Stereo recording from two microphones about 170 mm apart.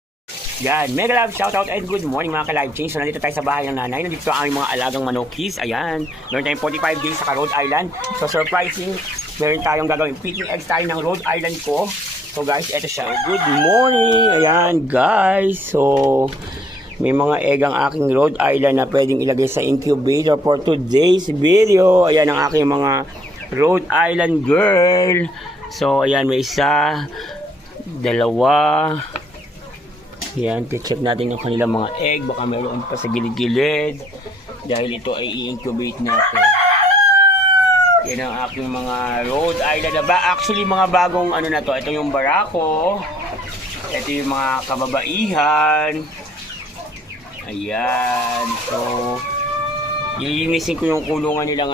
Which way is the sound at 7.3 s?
15° right (ahead or behind).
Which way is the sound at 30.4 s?
5° right (ahead or behind).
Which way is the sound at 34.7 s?
35° left (ahead or behind).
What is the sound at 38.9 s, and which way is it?
Speech, 5° left (ahead or behind).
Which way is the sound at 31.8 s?
30° left (ahead or behind).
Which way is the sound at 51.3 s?
20° left (ahead or behind).